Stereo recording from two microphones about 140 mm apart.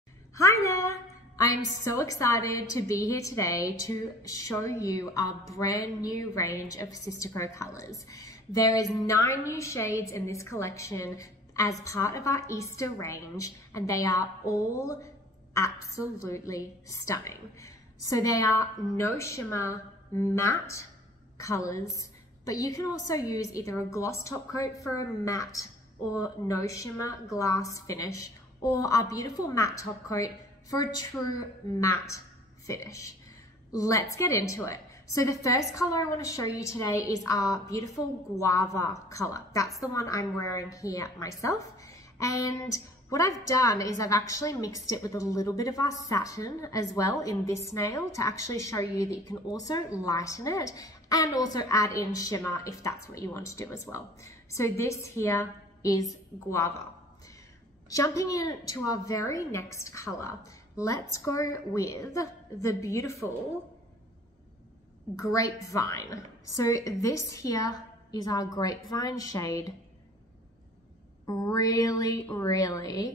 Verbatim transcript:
Hi there! I'm so excited to be here today to show you our brand new range of Sisterco colors. There is nine new shades in this collection as part of our Easter range, and they are all absolutely stunning. So they are no shimmer, matte colors, but you can also use either a gloss top coat for a matte or no shimmer glass finish, or our beautiful matte top coat for a true matte finish. Let's get into it. So the first color I want to show you today is our beautiful guava color. That's the one I'm wearing here myself. And what I've done is I've actually mixed it with a little bit of our satin as well in this nail to actually show you that you can also lighten it and also add in shimmer if that's what you want to do as well. So this here is guava. Jumping into our very next color, let's go with the beautiful grapevine. So this here is our grapevine shade. Really, really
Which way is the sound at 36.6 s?
20° left (ahead or behind).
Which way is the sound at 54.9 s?
20° left (ahead or behind).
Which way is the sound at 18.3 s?
20° left (ahead or behind).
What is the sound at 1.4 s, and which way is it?
A woman's voice, 20° left (ahead or behind).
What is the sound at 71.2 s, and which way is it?
A woman's voice, 25° left (ahead or behind).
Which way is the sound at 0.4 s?
20° left (ahead or behind).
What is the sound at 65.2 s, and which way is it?
A woman's voice, 25° left (ahead or behind).